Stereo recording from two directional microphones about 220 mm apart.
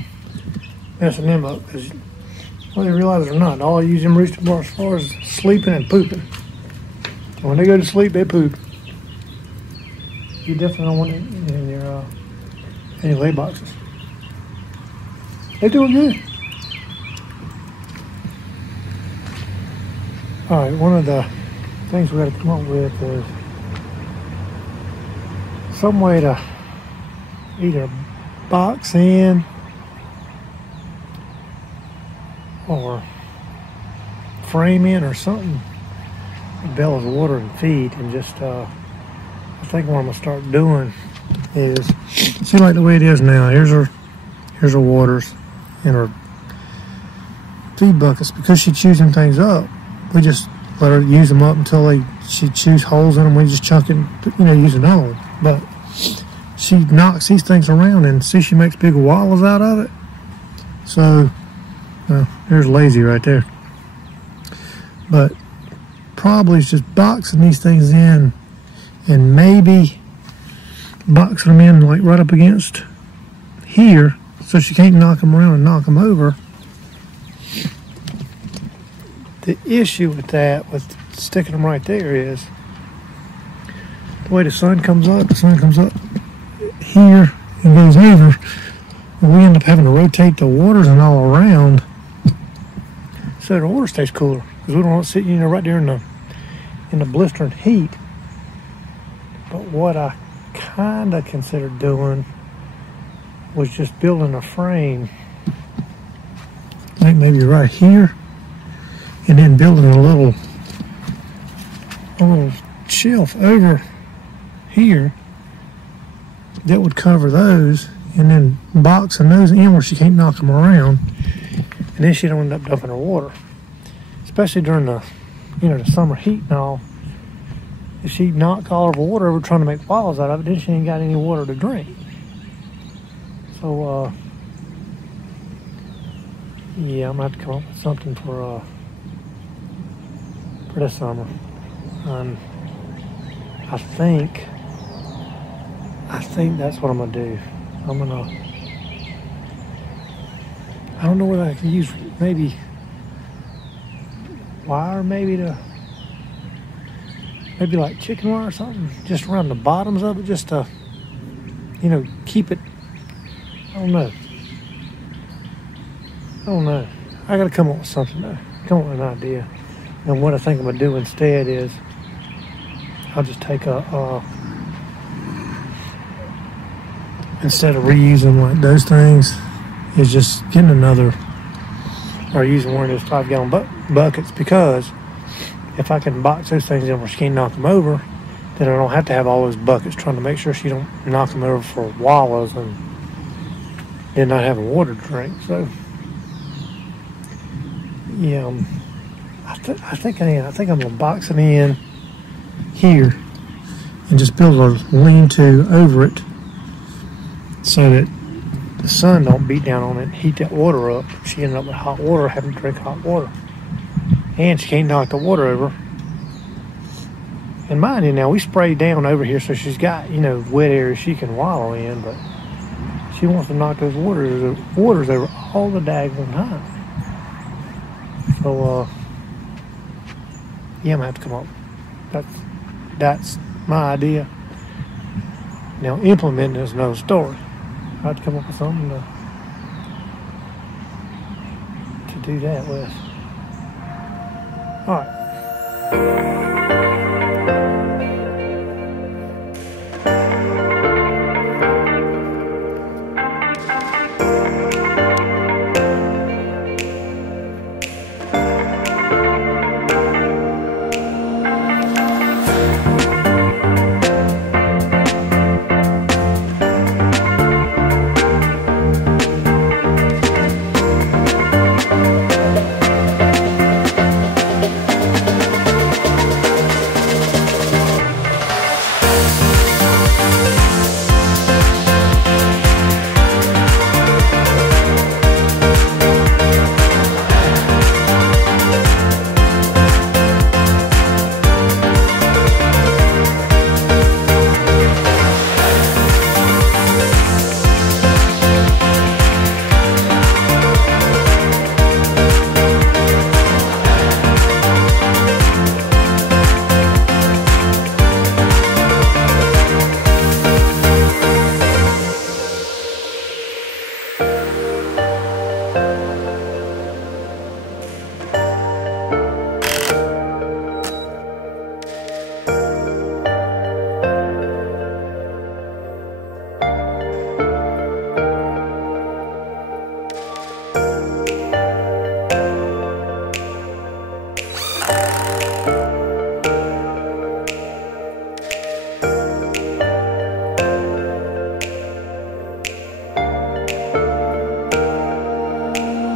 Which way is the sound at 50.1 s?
20° left (ahead or behind).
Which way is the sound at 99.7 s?
10° right (ahead or behind).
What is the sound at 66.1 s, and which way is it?
Speech, 15° left (ahead or behind).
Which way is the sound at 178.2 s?
20° left (ahead or behind).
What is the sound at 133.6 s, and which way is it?
Speech, 5° right (ahead or behind).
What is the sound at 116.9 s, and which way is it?
Speech, 20° left (ahead or behind).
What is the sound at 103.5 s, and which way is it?
Speech, 10° right (ahead or behind).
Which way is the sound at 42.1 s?
35° left (ahead or behind).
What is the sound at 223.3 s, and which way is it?
Speech, 5° right (ahead or behind).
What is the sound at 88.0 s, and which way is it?
Speech, 45° left (ahead or behind).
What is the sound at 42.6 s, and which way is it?
Speech, 15° left (ahead or behind).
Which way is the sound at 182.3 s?
Centre (ahead or behind).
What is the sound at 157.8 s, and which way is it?
Speech, 5° right (ahead or behind).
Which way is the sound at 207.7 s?
45° left (ahead or behind).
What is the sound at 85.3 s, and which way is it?
Speech, 50° left (ahead or behind).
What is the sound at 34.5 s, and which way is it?
Speech, centre (ahead or behind).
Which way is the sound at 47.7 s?
20° left (ahead or behind).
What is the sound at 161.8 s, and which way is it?
Speech, centre (ahead or behind).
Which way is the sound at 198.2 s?
5° right (ahead or behind).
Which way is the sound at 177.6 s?
35° left (ahead or behind).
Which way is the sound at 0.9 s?
5° right (ahead or behind).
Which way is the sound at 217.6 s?
5° right (ahead or behind).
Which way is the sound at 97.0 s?
10° right (ahead or behind).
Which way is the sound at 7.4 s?
10° right (ahead or behind).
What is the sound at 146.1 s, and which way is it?
Speech, centre (ahead or behind).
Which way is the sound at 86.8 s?
15° left (ahead or behind).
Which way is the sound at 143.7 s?
5° right (ahead or behind).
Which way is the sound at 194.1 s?
5° right (ahead or behind).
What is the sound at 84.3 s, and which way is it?
Speech, 5° right (ahead or behind).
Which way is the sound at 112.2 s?
45° left (ahead or behind).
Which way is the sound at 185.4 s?
5° right (ahead or behind).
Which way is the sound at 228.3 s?
5° right (ahead or behind).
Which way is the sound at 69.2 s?
20° left (ahead or behind).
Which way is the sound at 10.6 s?
15° right (ahead or behind).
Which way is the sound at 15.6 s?
10° right (ahead or behind).